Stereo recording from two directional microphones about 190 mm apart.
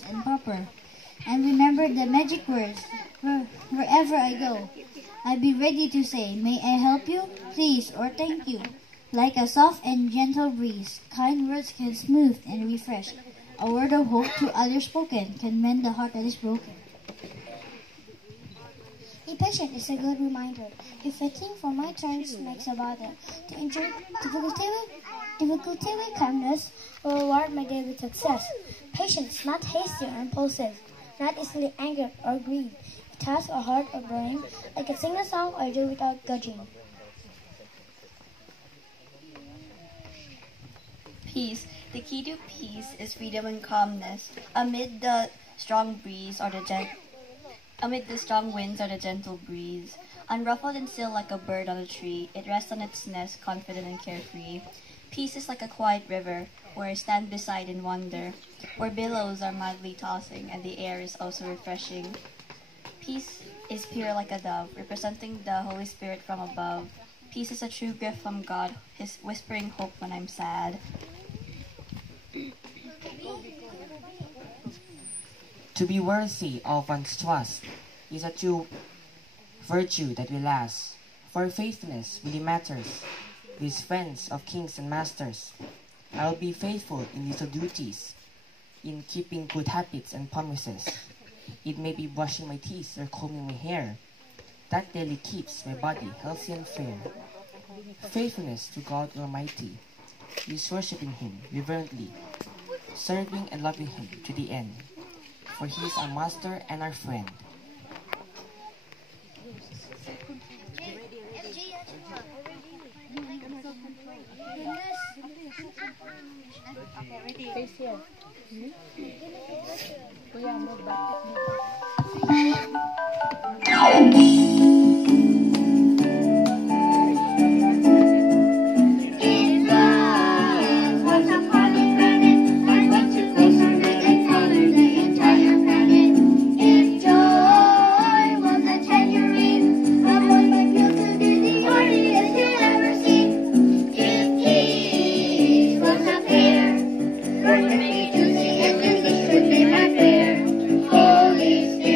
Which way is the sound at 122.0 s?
15° left (ahead or behind).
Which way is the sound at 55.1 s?
Centre (ahead or behind).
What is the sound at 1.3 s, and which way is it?
A child's voice, 15° left (ahead or behind).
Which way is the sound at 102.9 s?
5° right (ahead or behind).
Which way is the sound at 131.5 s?
5° left (ahead or behind).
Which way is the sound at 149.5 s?
5° left (ahead or behind).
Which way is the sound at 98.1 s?
5° right (ahead or behind).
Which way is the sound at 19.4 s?
20° left (ahead or behind).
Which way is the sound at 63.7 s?
5° left (ahead or behind).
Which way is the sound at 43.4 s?
5° left (ahead or behind).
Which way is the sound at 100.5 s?
5° right (ahead or behind).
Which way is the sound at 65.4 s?
5° left (ahead or behind).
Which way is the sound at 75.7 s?
5° right (ahead or behind).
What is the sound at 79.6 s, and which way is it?
Speech, 5° right (ahead or behind).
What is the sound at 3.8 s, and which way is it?
A woman's voice, 15° left (ahead or behind).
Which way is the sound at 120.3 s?
55° left (ahead or behind).